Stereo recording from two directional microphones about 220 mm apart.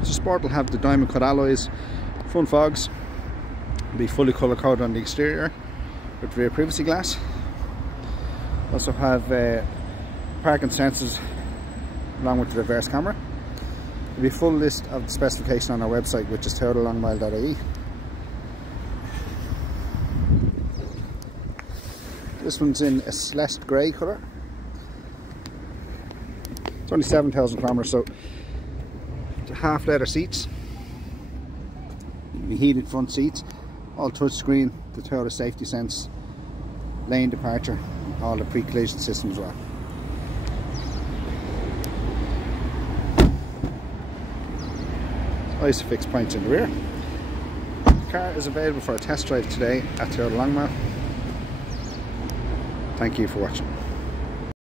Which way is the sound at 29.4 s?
Centre (ahead or behind).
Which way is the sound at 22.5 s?
15° right (ahead or behind).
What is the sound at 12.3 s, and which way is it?
Speech, 10° right (ahead or behind).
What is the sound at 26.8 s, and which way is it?
Speech, 10° right (ahead or behind).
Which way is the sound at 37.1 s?
15° right (ahead or behind).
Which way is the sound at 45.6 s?
5° right (ahead or behind).